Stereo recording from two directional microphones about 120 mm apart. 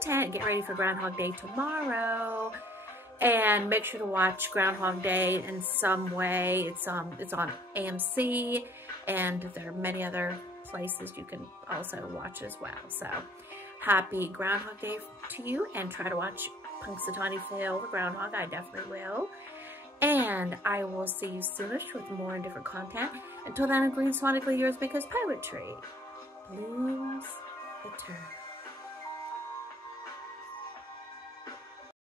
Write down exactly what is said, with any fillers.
tent and get ready for Groundhog Day tomorrow. And make sure to watch Groundhog Day in some way. It's um it's on A M C, and there are many other places you can also watch as well. So happy Groundhog Day to you, and try to watch Punxsutawney Phil the Groundhog. I definitely will. And I will see you soonish with more and different content. Until then, I'm green sonically yours, because poetry blooms eternal.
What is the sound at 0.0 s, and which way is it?
A woman's voice, 20° right (ahead or behind).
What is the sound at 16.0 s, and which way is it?
Music, 20° right (ahead or behind).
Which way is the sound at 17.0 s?
15° right (ahead or behind).